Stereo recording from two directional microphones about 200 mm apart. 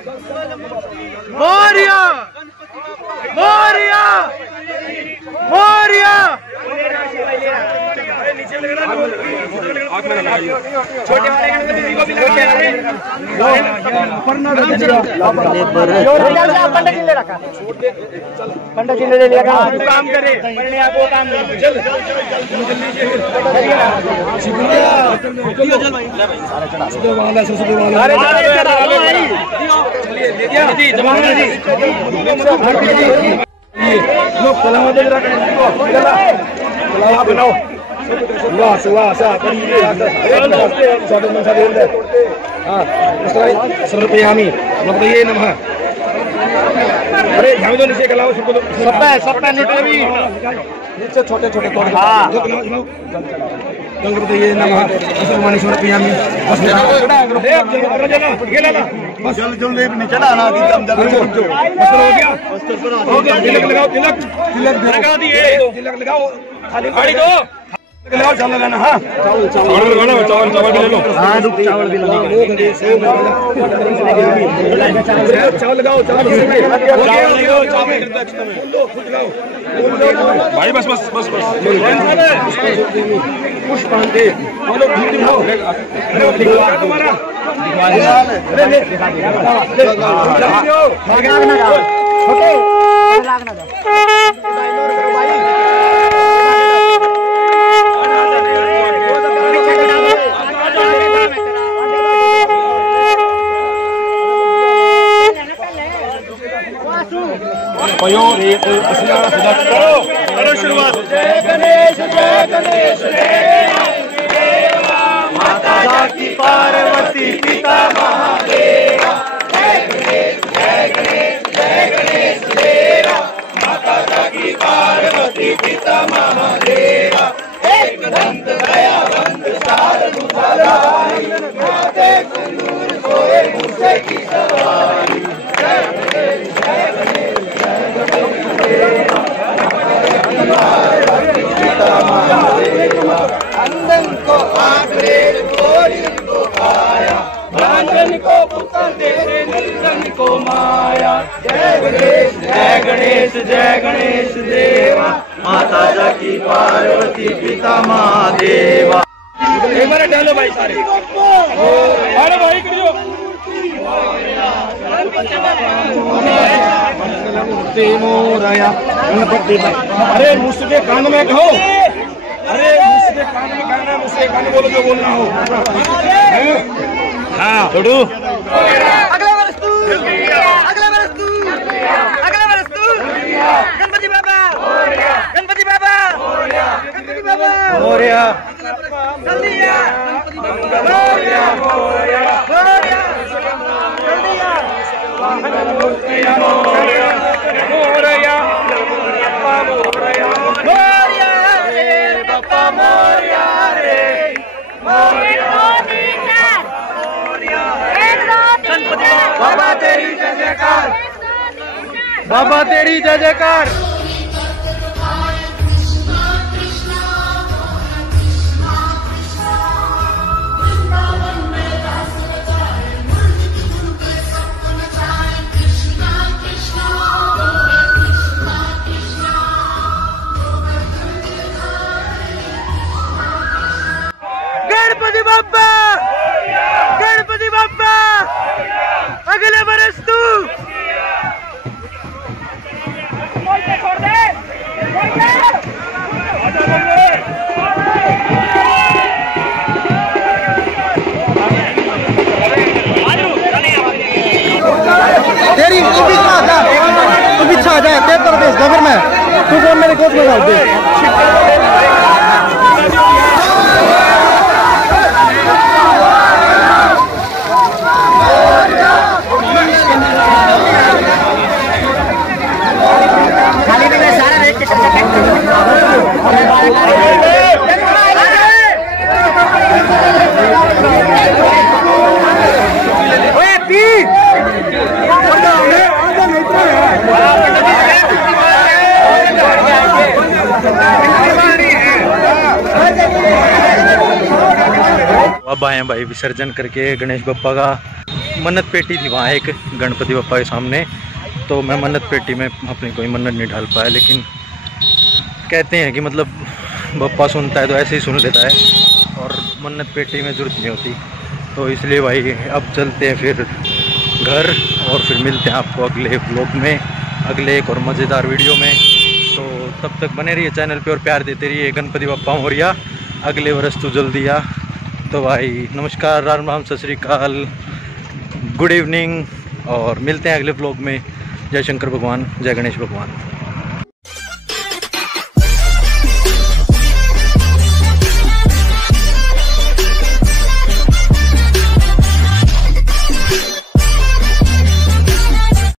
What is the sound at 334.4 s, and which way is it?
Music, centre (ahead or behind).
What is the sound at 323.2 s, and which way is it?
Speech, centre (ahead or behind).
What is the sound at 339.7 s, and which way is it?
Music, centre (ahead or behind).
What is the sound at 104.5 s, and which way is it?
Shofar, centre (ahead or behind).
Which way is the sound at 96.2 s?
5° right (ahead or behind).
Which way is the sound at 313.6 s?
35° right (ahead or behind).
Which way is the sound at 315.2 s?
5° left (ahead or behind).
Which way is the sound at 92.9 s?
5° right (ahead or behind).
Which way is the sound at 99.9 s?
Centre (ahead or behind).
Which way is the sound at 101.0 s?
50° left (ahead or behind).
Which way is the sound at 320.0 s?
Centre (ahead or behind).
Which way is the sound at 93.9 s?
Centre (ahead or behind).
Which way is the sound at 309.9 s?
5° left (ahead or behind).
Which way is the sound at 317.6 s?
10° right (ahead or behind).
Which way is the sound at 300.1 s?
Centre (ahead or behind).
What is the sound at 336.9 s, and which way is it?
Music, centre (ahead or behind).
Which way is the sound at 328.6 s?
Centre (ahead or behind).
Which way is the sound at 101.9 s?
5° left (ahead or behind).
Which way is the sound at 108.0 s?
Centre (ahead or behind).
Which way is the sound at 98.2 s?
15° left (ahead or behind).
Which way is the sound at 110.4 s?
20° right (ahead or behind).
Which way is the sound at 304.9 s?
20° right (ahead or behind).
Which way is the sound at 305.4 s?
5° left (ahead or behind).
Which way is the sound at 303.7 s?
10° right (ahead or behind).